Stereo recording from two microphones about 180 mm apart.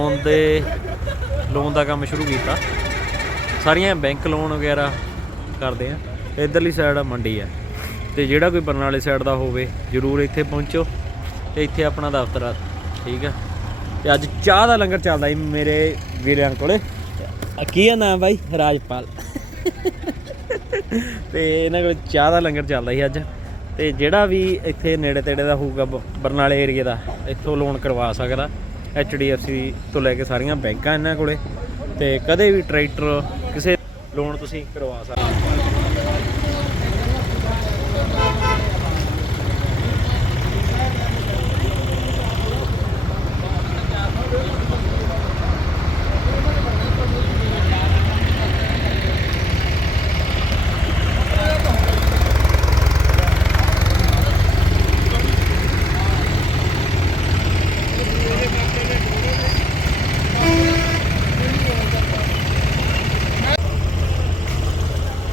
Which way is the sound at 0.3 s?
Centre (ahead or behind).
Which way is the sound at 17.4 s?
45° right (ahead or behind).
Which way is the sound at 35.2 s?
35° left (ahead or behind).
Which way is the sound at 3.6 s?
5° right (ahead or behind).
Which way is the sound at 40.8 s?
35° left (ahead or behind).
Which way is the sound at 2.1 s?
75° right (ahead or behind).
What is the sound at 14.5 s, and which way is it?
Speech, 10° right (ahead or behind).